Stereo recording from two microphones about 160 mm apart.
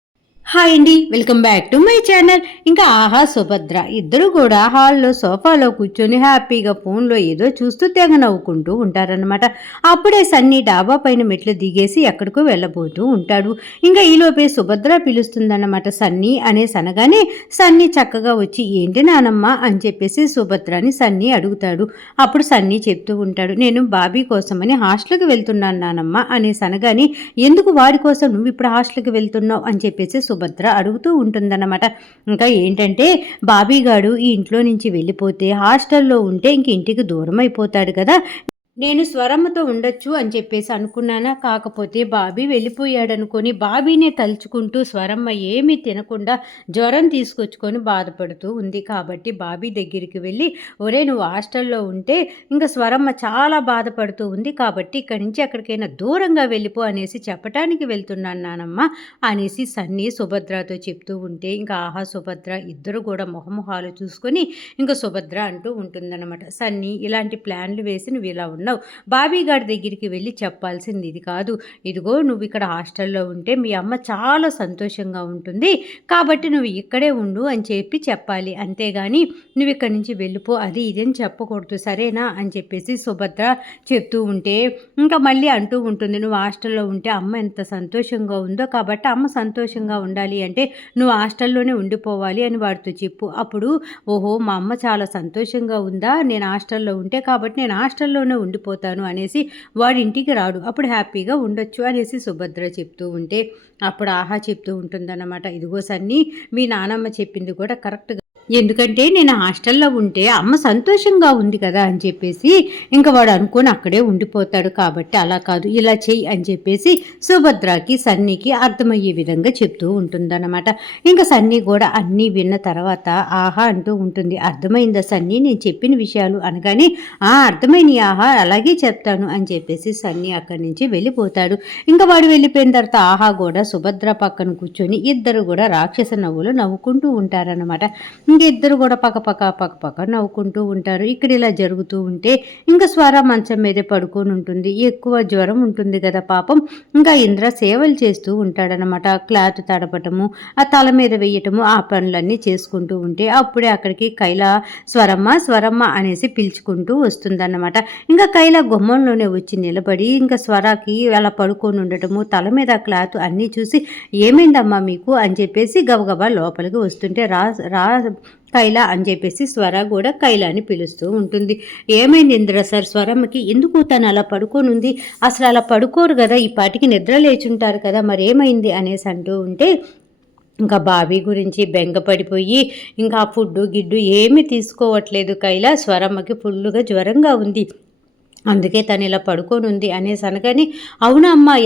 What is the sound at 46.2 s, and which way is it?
A woman's voice, 25° left (ahead or behind).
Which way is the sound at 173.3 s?
75° left (ahead or behind).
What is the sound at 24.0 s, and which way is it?
A woman's voice, 15° left (ahead or behind).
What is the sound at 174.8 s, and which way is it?
Speech, 15° left (ahead or behind).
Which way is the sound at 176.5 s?
30° left (ahead or behind).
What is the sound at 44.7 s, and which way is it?
Speech, 45° left (ahead or behind).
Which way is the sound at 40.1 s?
25° left (ahead or behind).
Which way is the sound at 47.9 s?
25° left (ahead or behind).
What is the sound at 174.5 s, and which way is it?
A woman's voice, centre (ahead or behind).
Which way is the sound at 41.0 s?
40° left (ahead or behind).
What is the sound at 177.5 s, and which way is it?
A woman's voice, 15° left (ahead or behind).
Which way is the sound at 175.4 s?
Centre (ahead or behind).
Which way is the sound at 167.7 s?
15° left (ahead or behind).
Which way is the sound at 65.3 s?
15° left (ahead or behind).